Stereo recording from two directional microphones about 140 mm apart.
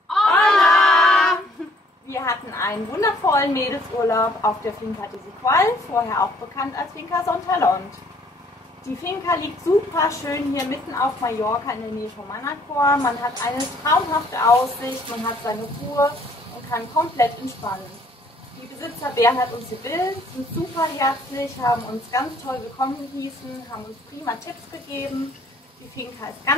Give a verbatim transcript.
Hola! Wir hatten einen wundervollen Mädelsurlaub auf der Finca Desigual, vorher auch bekannt als Finca Sontalond. Die Finca liegt super schön hier mitten auf Mallorca in der Nähe von Manacor. Man hat eine traumhafte Aussicht, man hat seine Ruhe und kann komplett entspannen. Die Besitzer Bernhard und Sibylle sind super herzlich, haben uns ganz toll willkommen geheißen, haben uns prima Tipps gegeben. Die Finca ist ganz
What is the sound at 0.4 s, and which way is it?
Child singing, centre (ahead or behind).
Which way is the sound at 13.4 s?
20° left (ahead or behind).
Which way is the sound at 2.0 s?
20° left (ahead or behind).